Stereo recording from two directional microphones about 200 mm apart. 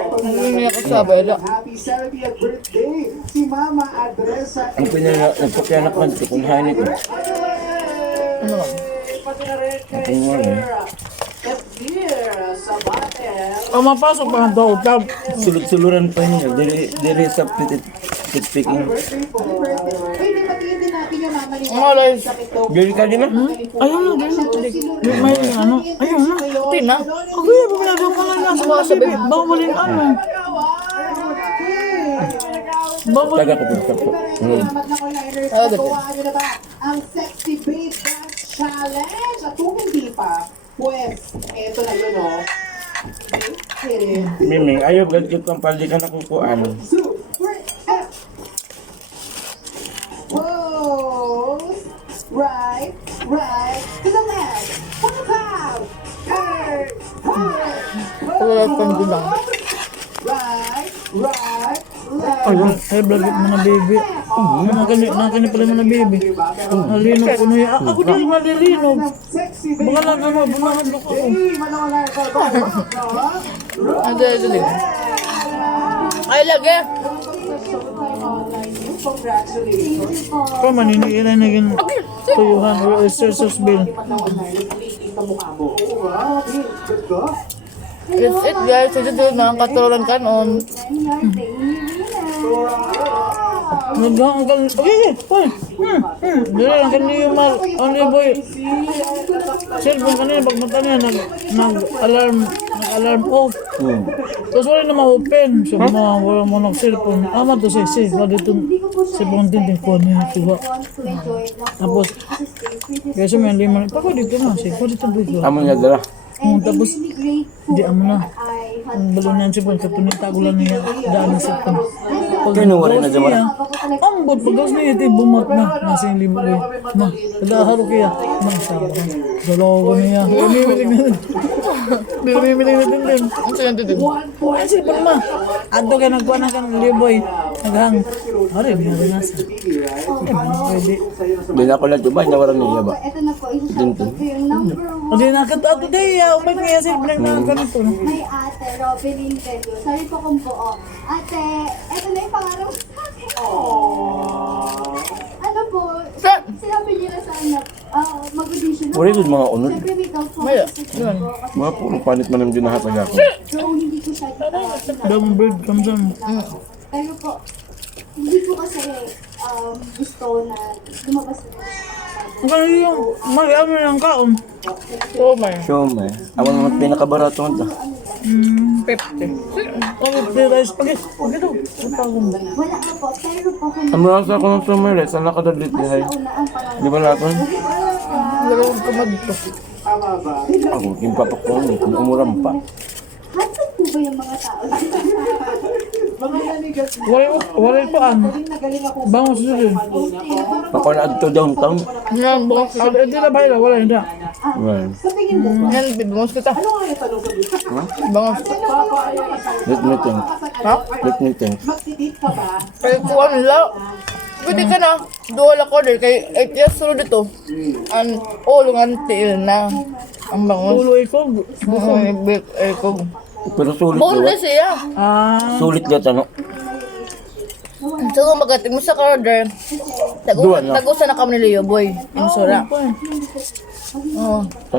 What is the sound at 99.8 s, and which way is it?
Speech, 45° left (ahead or behind).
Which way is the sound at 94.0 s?
50° left (ahead or behind).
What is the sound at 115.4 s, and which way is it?
Speech, 15° right (ahead or behind).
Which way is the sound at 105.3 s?
50° left (ahead or behind).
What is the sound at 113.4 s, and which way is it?
Speech, 55° left (ahead or behind).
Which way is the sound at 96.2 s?
55° left (ahead or behind).